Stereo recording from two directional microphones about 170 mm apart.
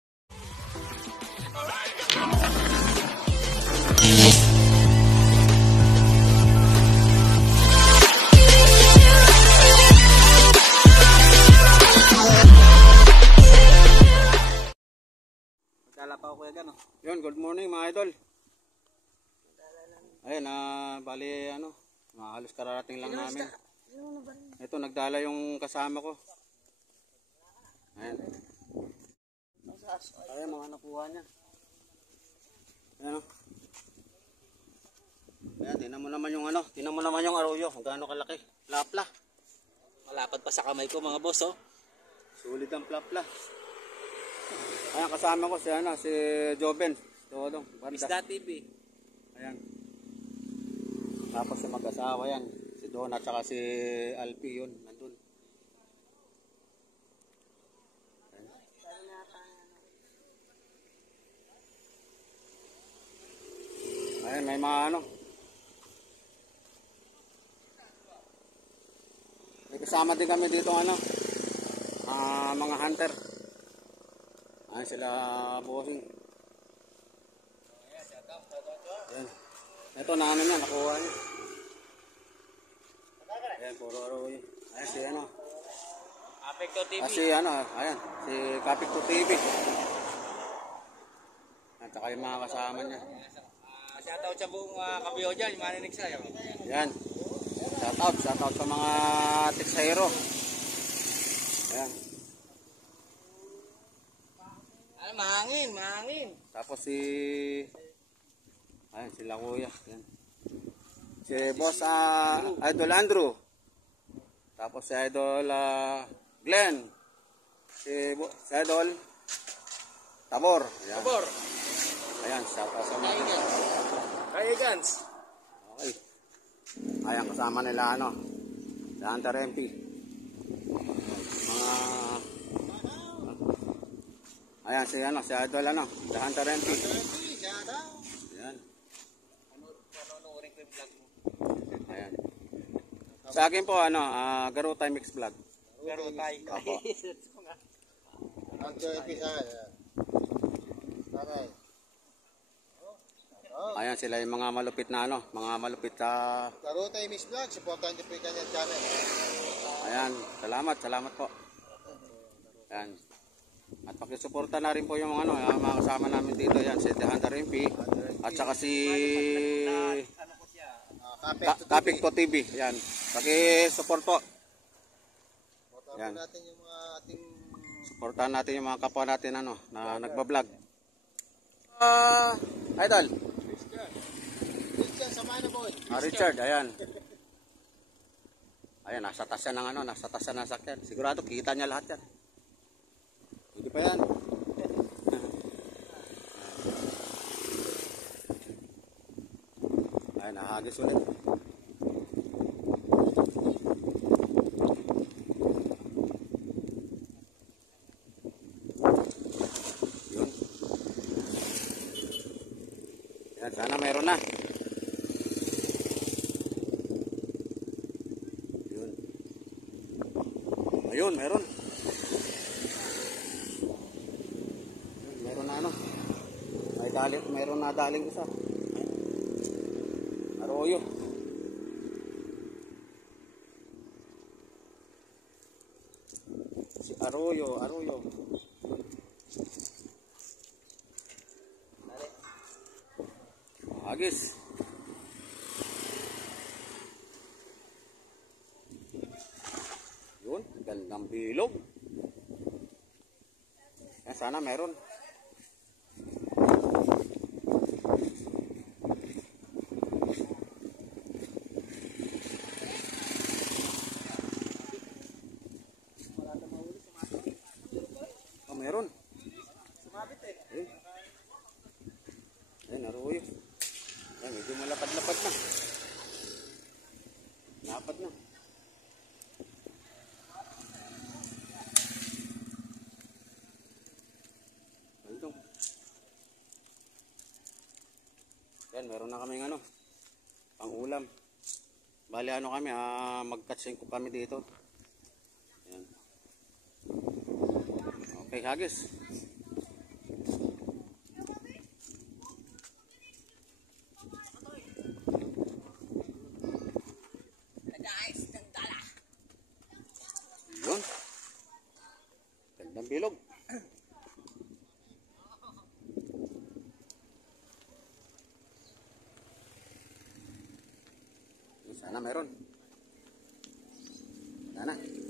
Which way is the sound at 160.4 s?
10° left (ahead or behind).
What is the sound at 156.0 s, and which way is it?
Speech, 20° left (ahead or behind).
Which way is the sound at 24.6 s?
5° left (ahead or behind).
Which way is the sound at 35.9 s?
Centre (ahead or behind).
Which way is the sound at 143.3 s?
5° left (ahead or behind).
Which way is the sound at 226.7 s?
20° left (ahead or behind).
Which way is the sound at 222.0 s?
75° left (ahead or behind).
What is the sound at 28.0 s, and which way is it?
Speech, centre (ahead or behind).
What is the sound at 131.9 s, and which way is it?
Vehicle, 40° left (ahead or behind).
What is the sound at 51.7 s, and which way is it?
A man's voice, 5° left (ahead or behind).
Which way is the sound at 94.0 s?
15° right (ahead or behind).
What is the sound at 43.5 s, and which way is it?
Vehicle, 30° left (ahead or behind).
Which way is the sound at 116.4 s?
10° left (ahead or behind).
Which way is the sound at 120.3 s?
15° left (ahead or behind).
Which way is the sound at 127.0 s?
20° left (ahead or behind).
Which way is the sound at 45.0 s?
15° left (ahead or behind).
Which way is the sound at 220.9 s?
15° left (ahead or behind).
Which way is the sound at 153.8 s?
10° left (ahead or behind).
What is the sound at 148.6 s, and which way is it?
Speech, 5° right (ahead or behind).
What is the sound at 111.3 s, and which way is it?
Speech, 20° left (ahead or behind).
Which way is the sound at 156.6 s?
Centre (ahead or behind).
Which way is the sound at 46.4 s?
10° left (ahead or behind).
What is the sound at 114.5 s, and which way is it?
Speech, 10° left (ahead or behind).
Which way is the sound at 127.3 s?
20° left (ahead or behind).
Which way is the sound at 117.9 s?
15° left (ahead or behind).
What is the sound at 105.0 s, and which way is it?
Speech, 30° right (ahead or behind).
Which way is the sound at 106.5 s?
10° left (ahead or behind).